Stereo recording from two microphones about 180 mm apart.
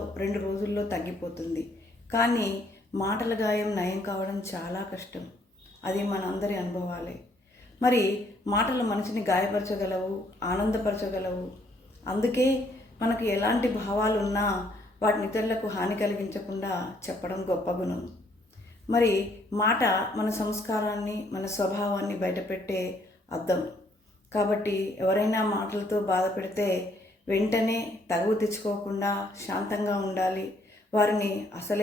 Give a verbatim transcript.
రెండు రోజుల్లో తగ్గిపోతుంది. కానీ మాటల గాయం నయం కావడం చాలా కష్టం. అది మనందరి అనుభవాలే. మరి మాటలు మనిషిని గాయపరచగలవు, ఆనందపరచగలవు. అందుకే మనకు ఎలాంటి భావాలు ఉన్నా వాటిని ఇతరులకు హాని కలిగించకుండా చెప్పడం గొప్ప గుణం. మరి మాట మన సంస్కారాన్ని, మన స్వభావాన్ని బయటపెట్టే అద్దం. కాబట్టి ఎవరైనా మాటలతో బాధ పెడితే వెంటనే తగువ తెచ్చుకోకుండా శాంతంగా ఉండాలి. వారిని అసలే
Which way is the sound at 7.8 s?
15° left (ahead or behind).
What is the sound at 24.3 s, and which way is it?
Speech, 15° left (ahead or behind).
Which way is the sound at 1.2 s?
15° left (ahead or behind).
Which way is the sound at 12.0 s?
15° left (ahead or behind).